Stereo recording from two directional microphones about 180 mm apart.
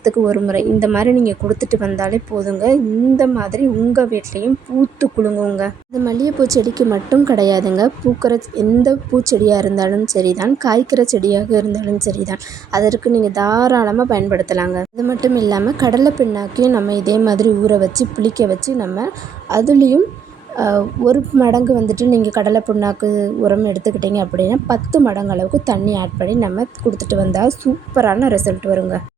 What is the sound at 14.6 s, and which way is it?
A woman's voice, 15° right (ahead or behind).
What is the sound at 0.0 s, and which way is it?
A woman's voice, 15° right (ahead or behind).